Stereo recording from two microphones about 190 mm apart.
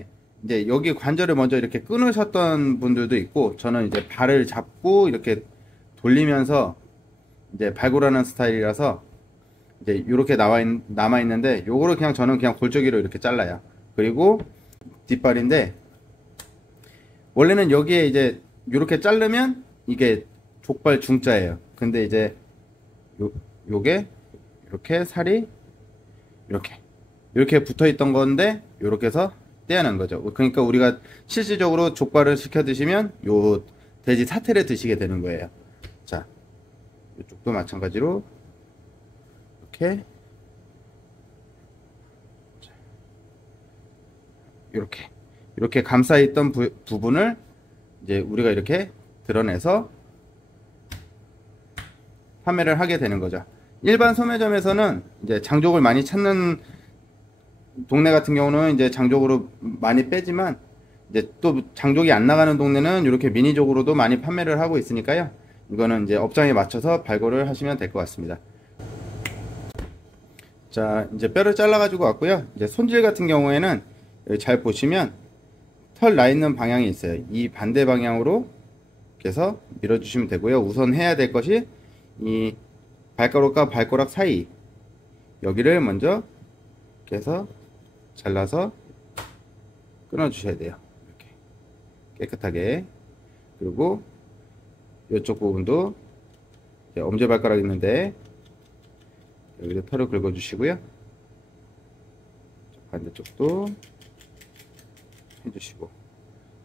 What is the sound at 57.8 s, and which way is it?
A man's voice, 5° left (ahead or behind).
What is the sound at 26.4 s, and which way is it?
Speech, 5° left (ahead or behind).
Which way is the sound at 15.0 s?
20° left (ahead or behind).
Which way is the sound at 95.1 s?
5° left (ahead or behind).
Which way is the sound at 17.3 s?
10° left (ahead or behind).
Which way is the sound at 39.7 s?
25° left (ahead or behind).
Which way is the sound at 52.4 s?
5° left (ahead or behind).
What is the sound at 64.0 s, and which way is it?
A man's voice, 5° left (ahead or behind).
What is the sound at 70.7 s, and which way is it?
A man's voice, centre (ahead or behind).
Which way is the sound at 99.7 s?
5° left (ahead or behind).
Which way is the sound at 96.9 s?
5° left (ahead or behind).